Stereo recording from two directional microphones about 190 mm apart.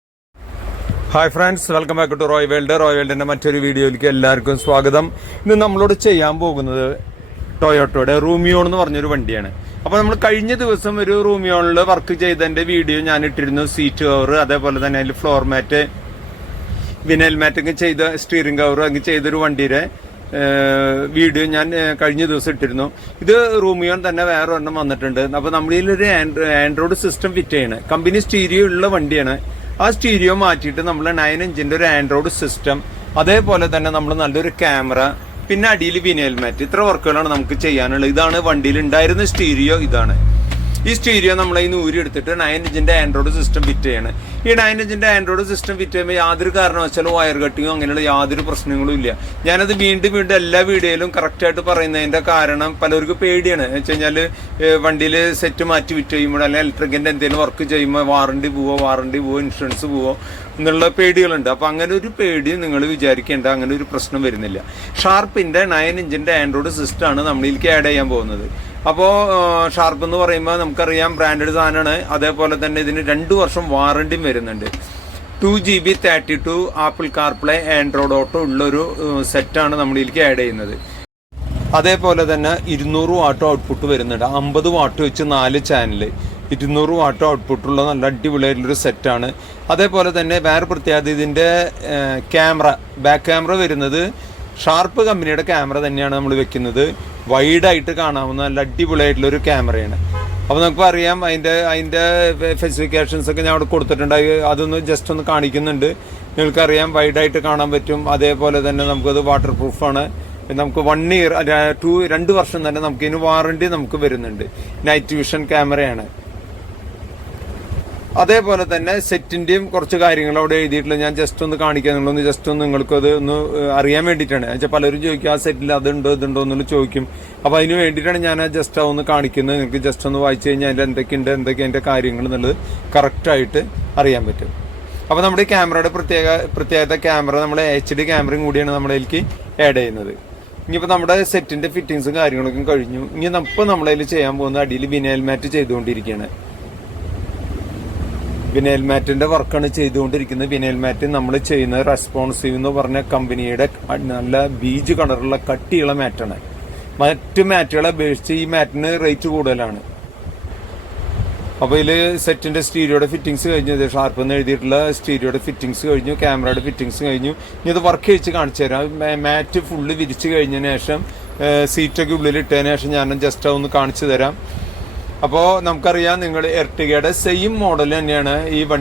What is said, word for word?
Hi friends, welcome back to Roy world. Roy വേൾഡിൻ്റെ മറ്റൊരു വീഡിയോയിലേക്ക് എല്ലാവർക്കും സ്വാഗതം. ഇന്ന് നമ്മളോട് ചെയ്യാൻ പോകുന്നത് ടൊയോട്ടോയുടെ റൂമിയോൺ എന്ന് പറഞ്ഞൊരു വണ്ടിയാണ്. അപ്പോൾ നമ്മൾ കഴിഞ്ഞ ദിവസം ഒരു റൂമിയോണിൽ വർക്ക് ചെയ്തതിൻ്റെ വീഡിയോ ഞാൻ ഇട്ടിരുന്നു. സീറ്റ് കവർ, അതേപോലെ തന്നെ അതിൽ ഫ്ലോർ മാറ്റ്, വിനൽ മാറ്റൊക്കെ ചെയ്ത സ്റ്റിയറിംഗ് കവർ ഒക്കെ ചെയ്തൊരു വണ്ടിയുടെ വീഡിയോ ഞാൻ കഴിഞ്ഞ ദിവസം ഇട്ടിരുന്നു. ഇത് റൂമിയോൺ തന്നെ വേറെ ഒരെണ്ണം വന്നിട്ടുണ്ട്. അപ്പോൾ നമ്മളിലൊരു ആൻഡ്രോയിഡ് സിസ്റ്റം ഫിറ്റ് ചെയ്യണം. കമ്പനി സ്റ്റീരിയോ ഉള്ള വണ്ടിയാണ്. ആ സ്റ്റീരിയോ മാറ്റിയിട്ട് നമ്മൾ നയൻ ഇഞ്ചിന്റെ ഒരു ആൻഡ്രോയിഡ് സിസ്റ്റം, അതേപോലെ തന്നെ നമ്മൾ നല്ലൊരു ക്യാമറ, പിന്നെ അടിയിൽ വിനൽ മാറ്റ്, ഇത്ര വർക്കുകളാണ് നമുക്ക് ചെയ്യാനുള്ളത്. ഇതാണ് വണ്ടിയിൽ ഉണ്ടായിരുന്ന സ്റ്റീരിയോ. ഇതാണ് ഈ സ്റ്റീരിയോ നമ്മൾ ഈ നൂരി എടുത്തിട്ട് നയൻ ഇഞ്ചിന്റെ ആൻഡ്രോയിഡ് സിസ്റ്റം ഫിറ്റ് ചെയ്യണം. ഈ നയൻ ഇഞ്ചിന്റെ ആൻഡ്രോയിഡ് സിസ്റ്റം ഫിറ്റ് ചെയ്യുമ്പോൾ യാതൊരു കാരണവശാലും വയർ കട്ടിങ്ങോ അങ്ങനെയുള്ള യാതൊരു പ്രശ്നങ്ങളും ഇല്ല. ഞാനത് വീണ്ടും വീണ്ടും എല്ലാ വീഡിയോയിലും കറക്റ്റായിട്ട് പറയുന്നതിന്റെ കാരണം പലർക്കും പേടിയാണ്. എന്ന് വെച്ച് കഴിഞ്ഞാൽ വണ്ടിയിൽ സെറ്റ് മാറ്റി വിറ്റ് ചെയ്യുമ്പോൾ അല്ലെങ്കിൽ ഇലക്ട്രിക്കിന്റെ എന്തെങ്കിലും വർക്ക് ചെയ്യുമ്പോൾ വാറണ്ടി പോവോ വാറണ്ടി പോവോ ഇൻഷുറൻസ് പോവോ എന്നുള്ള പേടികളുണ്ട്. അപ്പൊ അങ്ങനെ ഒരു പേടി നിങ്ങൾ വിചാരിക്കേണ്ട, അങ്ങനെ ഒരു പ്രശ്നം വരുന്നില്ല. ഷാർപ്പിന്റെ നയൻ ഇഞ്ചിന്റെ ആൻഡ്രോയിഡ് സിസ്റ്റം ആണ് നമ്മളിലേക്ക് ആഡ് ചെയ്യാൻ പോകുന്നത്. അപ്പോൾ ഷാർപ്പ് എന്ന് പറയുമ്പോൾ നമുക്കറിയാം ബ്രാൻഡഡ് സാധനമാണ്. അതേപോലെ തന്നെ ഇതിന് രണ്ടു വർഷം വാറണ്ടിയും വരുന്നുണ്ട്. To G B thirty two apple CarPlay Android auto ഉള്ളൊരു സെറ്റാണ് നമ്മളിലേക്ക് ആഡ് ചെയ്യുന്നത്. അതേപോലെ തന്നെ ഇരുന്നൂറ് വാട്ട് ഔട്ട്പുട്ട് വരുന്നുണ്ട്. അമ്പത് വാട്ട് വെച്ച് നാല് ചാനൽ, ഇരുന്നൂറ് വാട്ട് ഔട്ട്പുട്ടുള്ള നല്ല അടിപൊളിയായിട്ടുള്ളൊരു സെറ്റാണ്. അതേപോലെ തന്നെ വേറെ പ്രത്യേകത ഇതിൻ്റെ ക്യാമറ, ബാക്ക് ക്യാമറ വരുന്നത് ഷാർപ്പ് കമ്പനിയുടെ ക്യാമറ തന്നെയാണ് നമ്മൾ വെക്കുന്നത്. വൈഡായിട്ട് കാണാവുന്ന നല്ല അടിപൊളിയായിട്ടുള്ളൊരു ക്യാമറയാണ്. അപ്പോൾ നമുക്ക് അറിയാം അതിൻ്റെ അതിൻ്റെ സ്പെസിഫിക്കേഷൻസ് ഒക്കെ ഞാൻ അവിടെ കൊടുത്തിട്ടുണ്ട്. അതൊന്ന് ജസ്റ്റ് ഒന്ന് കാണിക്കുന്നുണ്ട്. നിങ്ങൾക്കറിയാം വൈഡായിട്ട് കാണാൻ പറ്റും. അതേപോലെ തന്നെ നമുക്കത് വാട്ടർ പ്രൂഫാണ്. നമുക്ക് വൺ ഇയർ ടു രണ്ട് വർഷം തന്നെ നമുക്ക് ഇതിന് വാറണ്ടി നമുക്ക് വരുന്നുണ്ട്. നൈറ്റ് വിഷൻ ക്യാമറയാണ്. അതേപോലെ തന്നെ സെറ്റിന്റെയും കുറച്ച് കാര്യങ്ങൾ അവിടെ എഴുതിയിട്ടുള്ള ഞാൻ ജസ്റ്റ് ഒന്ന് കാണിക്കാൻ, നിങ്ങളൊന്ന് ജസ്റ്റ് ഒന്ന് നിങ്ങൾക്കത് ഒന്ന് അറിയാൻ വേണ്ടിയിട്ടാണ്. എന്നുവെച്ചാൽ പലരും ചോദിക്കും ആ സെറ്റിൽ അതുണ്ടോ ഇതുണ്ടോ എന്നൊന്ന് ചോദിക്കും. അപ്പൊ അതിന് വേണ്ടിയിട്ടാണ് ഞാൻ ജസ്റ്റ് ഒന്ന് കാണിക്കുന്നത്. നിങ്ങൾക്ക് ജസ്റ്റ് ഒന്ന് വായിച്ചു കഴിഞ്ഞാൽ അതിന്റെ എന്തൊക്കെയുണ്ട് എന്തൊക്കെ അതിന്റെ കാര്യങ്ങൾ എന്നുള്ളത് കറക്റ്റായിട്ട് അറിയാൻ പറ്റും. അപ്പൊ നമ്മുടെ ക്യാമറയുടെ പ്രത്യേക പ്രത്യേകത ക്യാമറ നമ്മുടെ എച്ച് ഡി ക്യാമറയും കൂടിയാണ് നമ്മളതിലേക്ക് ആഡ് ചെയ്യുന്നത്. ഇനിയിപ്പോൾ നമ്മുടെ സെറ്റിന്റെ ഫിറ്റിങ്സും കാര്യങ്ങളൊക്കെ കഴിഞ്ഞു. ഇനി ഇപ്പോൾ നമ്മളതിൽ ചെയ്യാൻ പോകുന്ന അടിയിൽ വിനൽ മാറ്റ് ചെയ്തുകൊണ്ടിരിക്കുകയാണ്. വിനൽ മാറ്റിന്റെ വർക്കാണ് ചെയ്തുകൊണ്ടിരിക്കുന്നത്. വിനൽ മാറ്റ് നമ്മൾ ചെയ്യുന്ന റെസ്പോൺസീവ് എന്ന് പറഞ്ഞ കമ്പനിയുടെ നല്ല ബീജ് കളറുള്ള കട്ടിയുള്ള മാറ്റാണ്. മറ്റു മാറ്റുകളെ അപേക്ഷിച്ച് ഈ മാറ്റിന് റേറ്റ് കൂടുതലാണ്. അപ്പോൾ ഇതിൽ സെറ്റിന്റെ സ്റ്റീരിയോയുടെ ഫിറ്റിങ്സ് കഴിഞ്ഞു. ഷാർപ്പ് എന്ന് എഴുതിയിട്ടുള്ള സ്റ്റീരിയോയുടെ ഫിറ്റിങ്സ് കഴിഞ്ഞു. ക്യാമറയുടെ ഫിറ്റിങ്സ് കഴിഞ്ഞു. ഇനി ഇത് വർക്ക് കഴിച്ച് കാണിച്ചു തരാം. മാറ്റ് ഫുള്ള് വിരിച്ച് കഴിഞ്ഞതിന് ശേഷം സീറ്റൊക്കെ ഉള്ളിലിട്ടതിന് ശേഷം ഞാൻ ജസ്റ്റ് ഒന്ന് കാണിച്ചു തരാം. അപ്പോൾ നമുക്കറിയാം നിങ്ങൾ എർട്ടിഗയുടെ സെയിം മോഡൽ തന്നെയാണ് ഈ വണ്ടി.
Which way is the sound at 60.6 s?
5° left (ahead or behind).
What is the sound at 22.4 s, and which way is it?
Speech, 5° left (ahead or behind).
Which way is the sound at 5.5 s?
Centre (ahead or behind).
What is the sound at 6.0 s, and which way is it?
Speech, 20° left (ahead or behind).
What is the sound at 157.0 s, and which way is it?
Speech, 10° left (ahead or behind).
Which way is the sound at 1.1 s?
5° left (ahead or behind).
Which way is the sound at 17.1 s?
Centre (ahead or behind).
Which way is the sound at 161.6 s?
5° left (ahead or behind).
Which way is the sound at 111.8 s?
10° left (ahead or behind).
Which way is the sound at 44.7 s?
5° left (ahead or behind).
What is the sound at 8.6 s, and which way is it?
Speech, 5° right (ahead or behind).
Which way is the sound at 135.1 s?
10° left (ahead or behind).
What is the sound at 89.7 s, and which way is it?
Speech, centre (ahead or behind).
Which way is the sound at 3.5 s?
15° left (ahead or behind).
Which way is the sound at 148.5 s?
5° left (ahead or behind).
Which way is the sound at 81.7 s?
Centre (ahead or behind).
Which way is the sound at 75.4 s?
10° left (ahead or behind).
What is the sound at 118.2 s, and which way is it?
A man's voice, 5° left (ahead or behind).